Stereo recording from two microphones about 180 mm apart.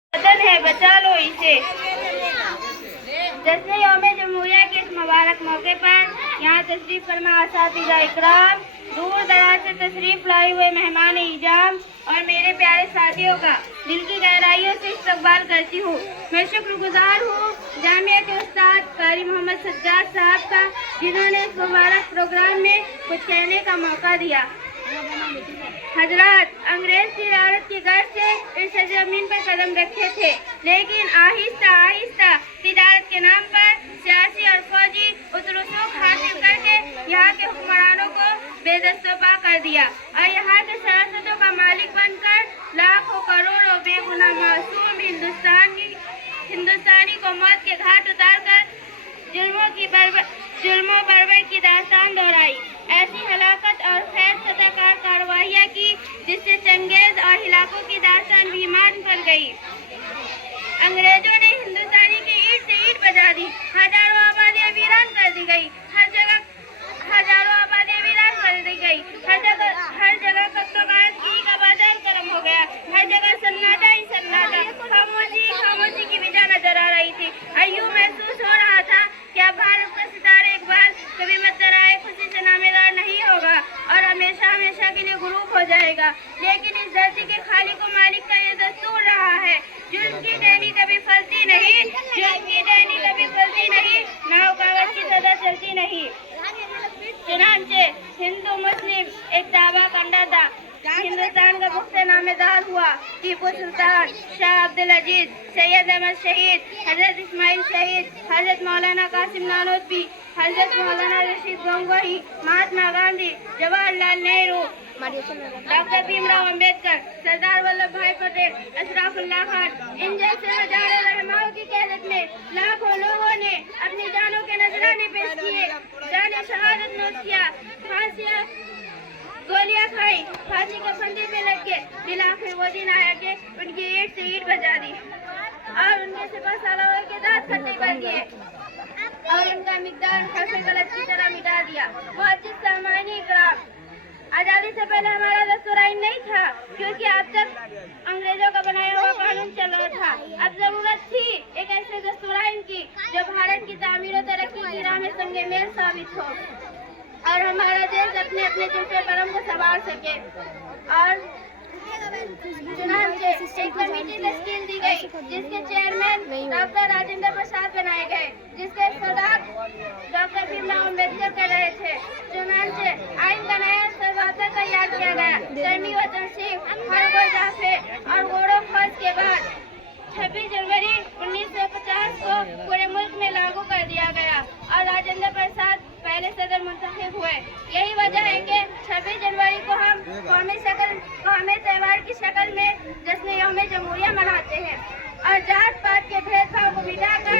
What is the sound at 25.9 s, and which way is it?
A woman's voice, 65° right (ahead or behind).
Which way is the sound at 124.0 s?
50° right (ahead or behind).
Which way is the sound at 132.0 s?
60° right (ahead or behind).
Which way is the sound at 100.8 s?
55° right (ahead or behind).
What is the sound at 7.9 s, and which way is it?
A woman's voice, 30° right (ahead or behind).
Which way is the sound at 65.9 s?
65° right (ahead or behind).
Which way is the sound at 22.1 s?
60° right (ahead or behind).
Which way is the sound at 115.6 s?
50° right (ahead or behind).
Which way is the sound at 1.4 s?
40° right (ahead or behind).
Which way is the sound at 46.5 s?
55° right (ahead or behind).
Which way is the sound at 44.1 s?
60° right (ahead or behind).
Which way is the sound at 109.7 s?
60° right (ahead or behind).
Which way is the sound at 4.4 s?
35° right (ahead or behind).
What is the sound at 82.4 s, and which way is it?
Music, 65° right (ahead or behind).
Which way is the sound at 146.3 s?
45° right (ahead or behind).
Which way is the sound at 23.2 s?
70° right (ahead or behind).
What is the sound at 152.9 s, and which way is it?
A woman's voice, 45° right (ahead or behind).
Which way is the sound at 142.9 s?
50° right (ahead or behind).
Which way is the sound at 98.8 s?
30° right (ahead or behind).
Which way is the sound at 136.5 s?
45° right (ahead or behind).